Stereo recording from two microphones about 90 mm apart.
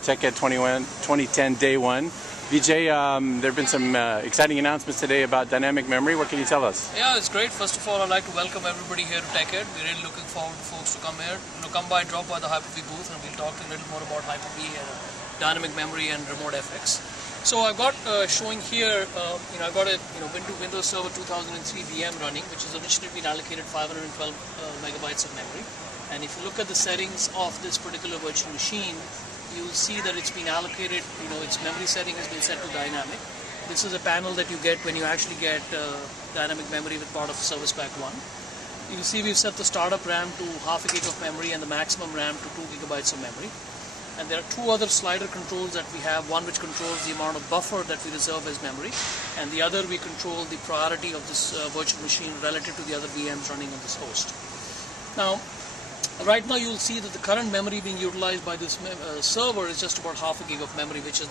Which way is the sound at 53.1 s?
Centre (ahead or behind).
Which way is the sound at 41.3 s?
15° left (ahead or behind).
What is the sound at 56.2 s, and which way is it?
Speech, 5° left (ahead or behind).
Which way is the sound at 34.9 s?
20° left (ahead or behind).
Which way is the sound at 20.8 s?
Centre (ahead or behind).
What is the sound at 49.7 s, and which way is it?
Speech, 5° left (ahead or behind).